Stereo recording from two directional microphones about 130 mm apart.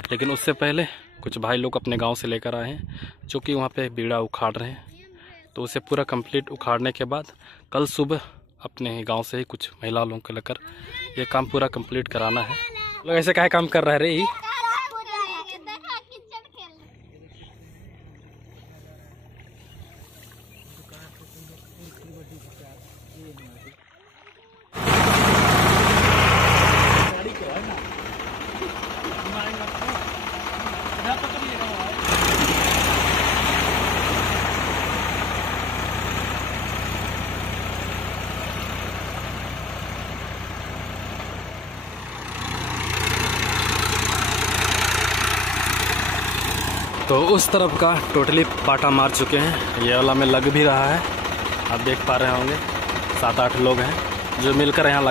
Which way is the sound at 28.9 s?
30° left (ahead or behind).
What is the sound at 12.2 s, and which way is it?
Speech, 45° left (ahead or behind).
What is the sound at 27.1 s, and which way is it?
Vehicle, 90° left.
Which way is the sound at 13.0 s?
Centre (ahead or behind).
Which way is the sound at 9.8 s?
15° left (ahead or behind).